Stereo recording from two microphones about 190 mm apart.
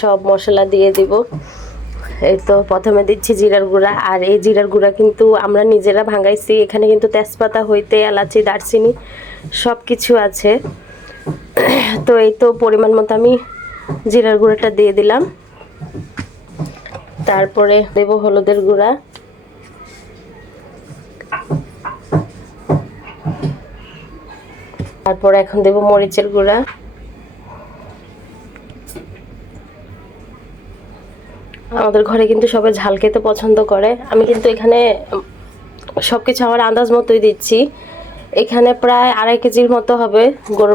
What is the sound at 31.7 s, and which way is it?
Speech, 5° left (ahead or behind).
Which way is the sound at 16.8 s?
30° left (ahead or behind).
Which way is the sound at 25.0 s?
15° left (ahead or behind).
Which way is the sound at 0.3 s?
25° left (ahead or behind).